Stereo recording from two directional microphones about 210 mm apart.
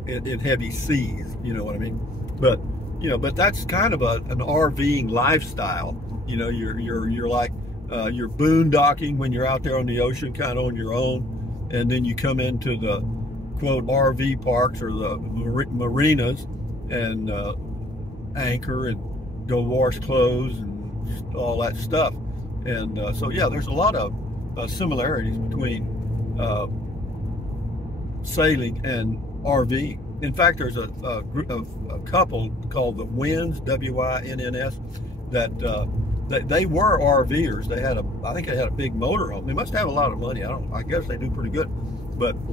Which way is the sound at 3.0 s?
15° left (ahead or behind).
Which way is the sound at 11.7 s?
15° left (ahead or behind).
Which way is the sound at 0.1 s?
15° left (ahead or behind).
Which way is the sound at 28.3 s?
15° left (ahead or behind).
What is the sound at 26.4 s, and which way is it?
Speech, 15° left (ahead or behind).